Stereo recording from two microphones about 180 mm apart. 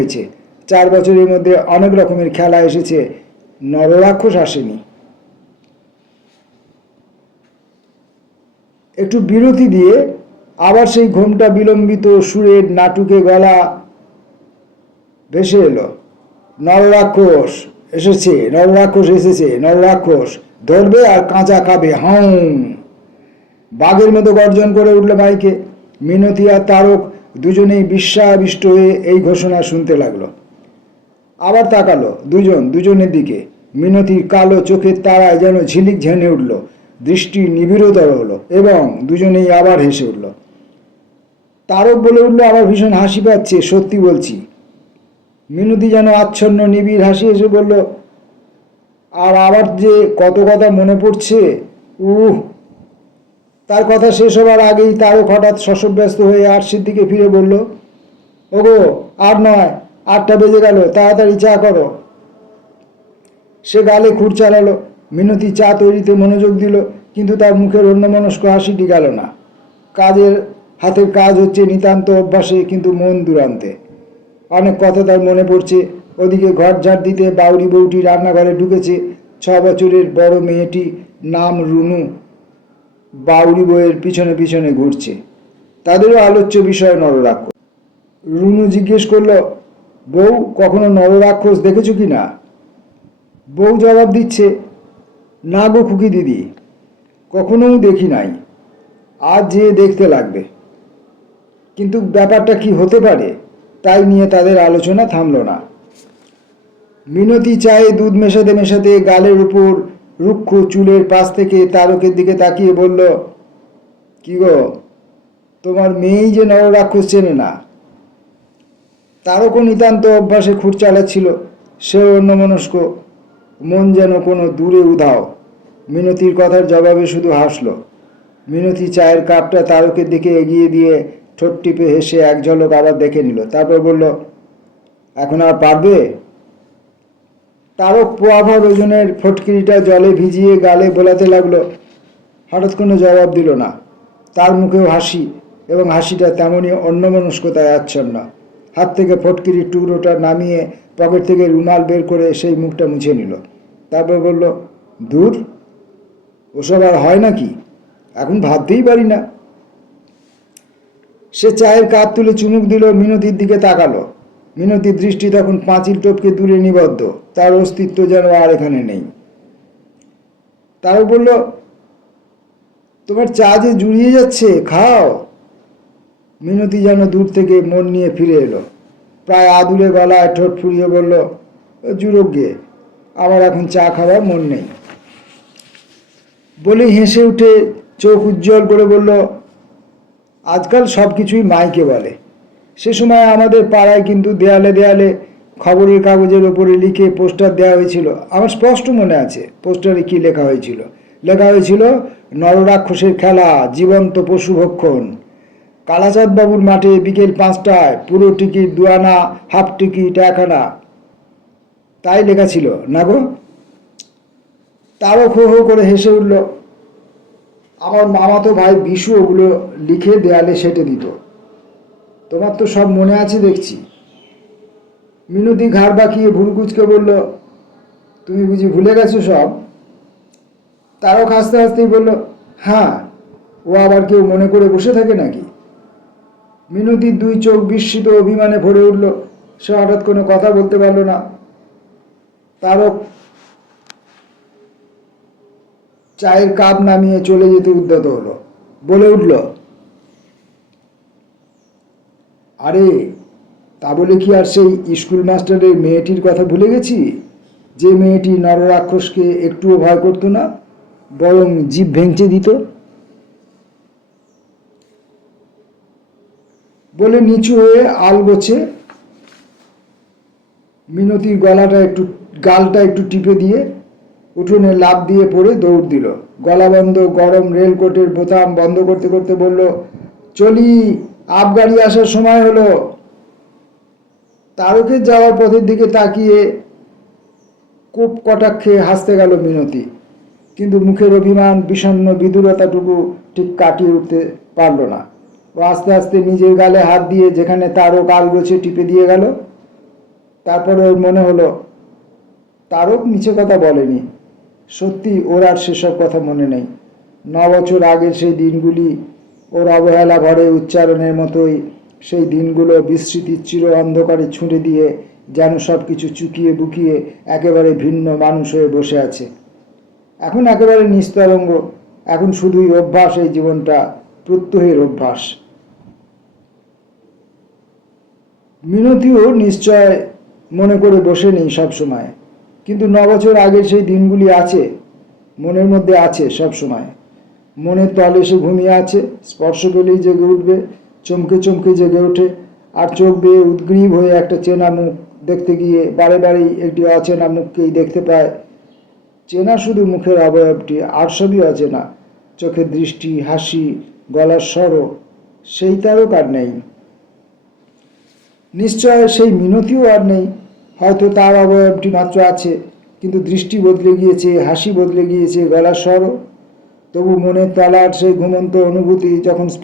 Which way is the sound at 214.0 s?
40° left (ahead or behind).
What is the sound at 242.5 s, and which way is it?
A man's voice, 45° left (ahead or behind).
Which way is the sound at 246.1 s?
50° left (ahead or behind).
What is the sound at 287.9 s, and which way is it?
A man's voice, 50° left (ahead or behind).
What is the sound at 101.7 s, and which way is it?
Speech, 45° left (ahead or behind).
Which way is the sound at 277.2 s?
50° left (ahead or behind).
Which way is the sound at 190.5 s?
40° left (ahead or behind).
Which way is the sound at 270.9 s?
50° left (ahead or behind).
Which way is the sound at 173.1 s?
45° left (ahead or behind).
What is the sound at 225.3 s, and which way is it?
A man's voice, 50° left (ahead or behind).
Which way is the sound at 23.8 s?
45° left (ahead or behind).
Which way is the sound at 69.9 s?
45° left (ahead or behind).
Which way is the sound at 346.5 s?
45° left (ahead or behind).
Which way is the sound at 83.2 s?
45° left (ahead or behind).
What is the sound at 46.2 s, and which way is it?
A man's voice, 45° left (ahead or behind).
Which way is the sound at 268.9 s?
60° left (ahead or behind).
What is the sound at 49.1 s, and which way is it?
A man's voice, 45° left (ahead or behind).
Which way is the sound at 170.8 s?
50° left (ahead or behind).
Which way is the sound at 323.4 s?
45° left (ahead or behind).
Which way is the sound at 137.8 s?
45° left (ahead or behind).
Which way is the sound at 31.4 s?
45° left (ahead or behind).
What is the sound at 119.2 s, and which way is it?
A man's voice, 45° left (ahead or behind).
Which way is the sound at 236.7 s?
50° left (ahead or behind).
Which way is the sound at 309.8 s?
45° left (ahead or behind).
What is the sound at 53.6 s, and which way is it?
A man's voice, 45° left (ahead or behind).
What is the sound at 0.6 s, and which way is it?
A man's voice, 45° left (ahead or behind).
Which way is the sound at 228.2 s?
50° left (ahead or behind).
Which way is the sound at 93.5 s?
45° left (ahead or behind).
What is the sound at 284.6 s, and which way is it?
A man's voice, 45° left (ahead or behind).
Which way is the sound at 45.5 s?
45° left (ahead or behind).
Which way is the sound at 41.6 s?
45° left (ahead or behind).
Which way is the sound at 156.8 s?
45° left (ahead or behind).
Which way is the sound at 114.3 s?
45° left (ahead or behind).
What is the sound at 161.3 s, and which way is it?
A man's voice, 45° left (ahead or behind).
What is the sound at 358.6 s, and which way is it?
Speech, 50° left (ahead or behind).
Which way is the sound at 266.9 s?
50° left (ahead or behind).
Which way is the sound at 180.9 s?
65° left (ahead or behind).